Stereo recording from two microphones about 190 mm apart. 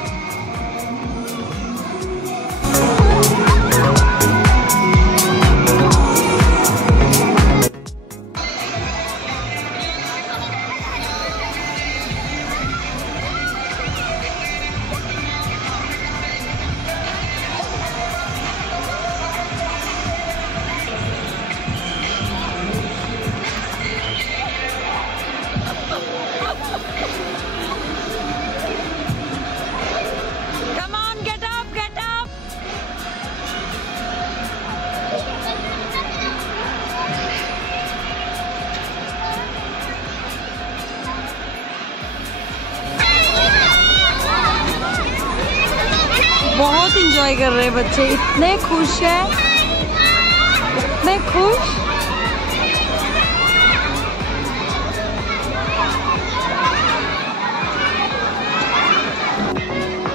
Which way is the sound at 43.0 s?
65° left (ahead or behind).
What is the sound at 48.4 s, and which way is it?
Speech, centre (ahead or behind).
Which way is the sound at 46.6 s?
Centre (ahead or behind).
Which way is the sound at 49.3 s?
60° left (ahead or behind).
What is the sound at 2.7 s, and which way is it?
Music, centre (ahead or behind).